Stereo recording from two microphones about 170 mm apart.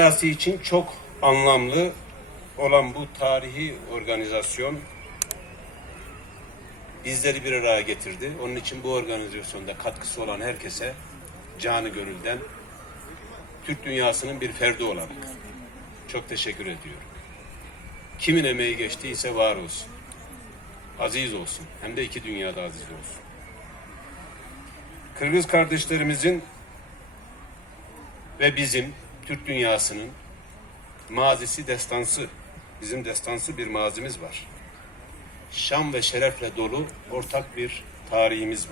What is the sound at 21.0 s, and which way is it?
Speech, 60° left (ahead or behind).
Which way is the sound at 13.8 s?
65° left (ahead or behind).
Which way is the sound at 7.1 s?
60° left (ahead or behind).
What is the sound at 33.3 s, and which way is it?
Speech, 65° left (ahead or behind).